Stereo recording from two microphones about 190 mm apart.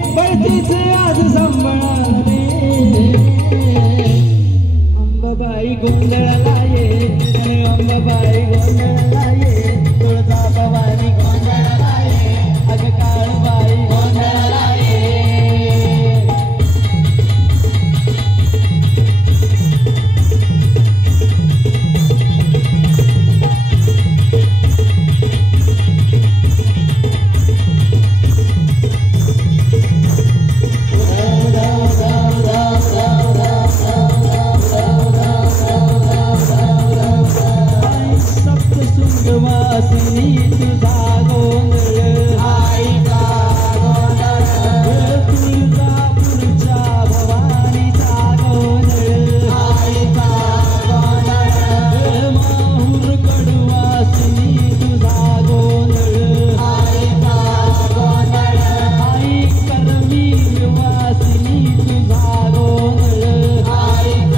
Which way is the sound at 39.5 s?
30° left (ahead or behind).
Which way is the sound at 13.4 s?
30° left (ahead or behind).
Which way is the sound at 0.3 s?
35° left (ahead or behind).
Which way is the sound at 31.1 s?
40° left (ahead or behind).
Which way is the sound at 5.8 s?
40° left (ahead or behind).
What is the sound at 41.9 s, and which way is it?
Music, 30° left (ahead or behind).